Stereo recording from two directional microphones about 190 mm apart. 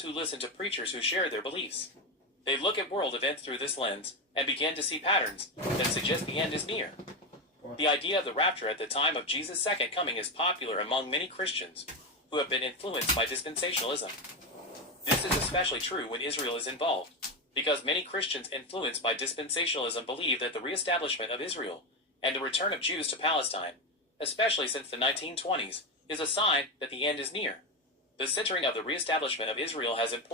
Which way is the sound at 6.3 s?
30° left (ahead or behind).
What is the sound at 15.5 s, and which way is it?
Speech, 30° left (ahead or behind).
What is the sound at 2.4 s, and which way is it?
Speech, 25° left (ahead or behind).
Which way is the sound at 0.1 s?
30° left (ahead or behind).